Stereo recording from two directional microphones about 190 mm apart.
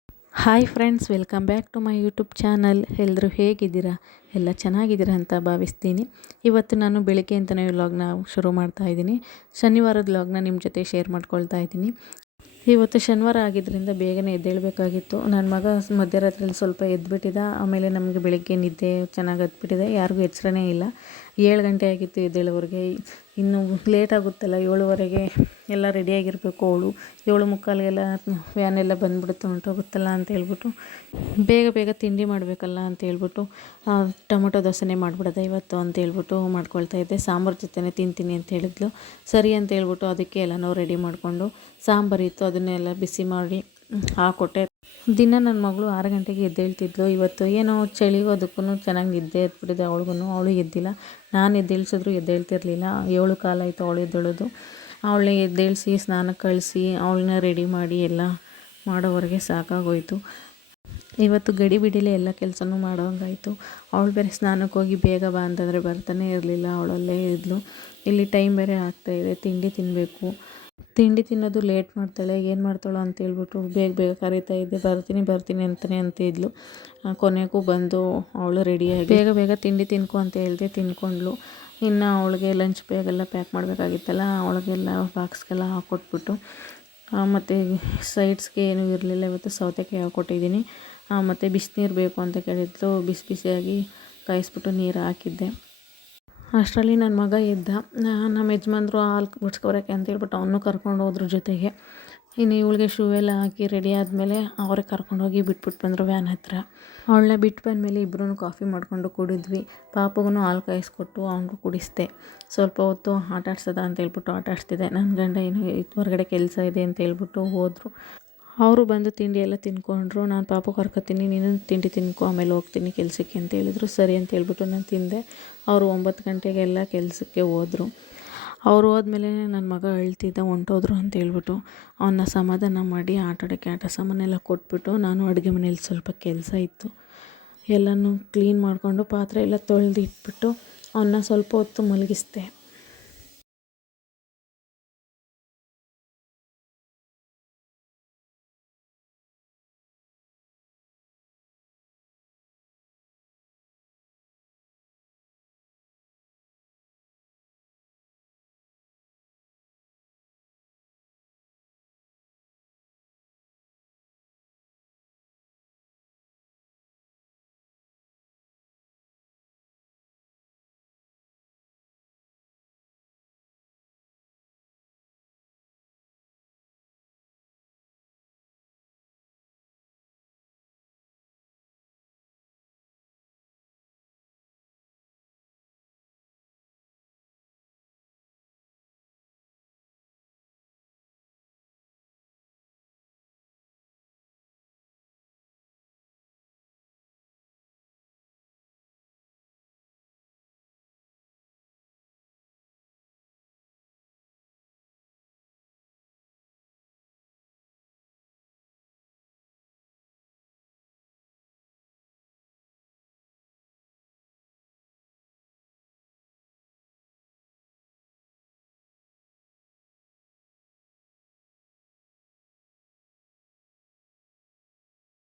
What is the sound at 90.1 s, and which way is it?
Speech, 30° left (ahead or behind).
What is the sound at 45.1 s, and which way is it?
Speech, 35° left (ahead or behind).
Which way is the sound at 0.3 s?
50° left (ahead or behind).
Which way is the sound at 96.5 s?
35° left (ahead or behind).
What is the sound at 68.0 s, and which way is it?
Speech, 35° left (ahead or behind).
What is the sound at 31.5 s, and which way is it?
Speech, 40° left (ahead or behind).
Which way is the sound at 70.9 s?
35° left (ahead or behind).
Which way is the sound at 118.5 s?
45° left (ahead or behind).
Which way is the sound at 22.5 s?
30° left (ahead or behind).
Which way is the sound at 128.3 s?
50° left (ahead or behind).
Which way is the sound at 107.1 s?
45° left (ahead or behind).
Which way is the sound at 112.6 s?
30° left (ahead or behind).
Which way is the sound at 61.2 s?
40° left (ahead or behind).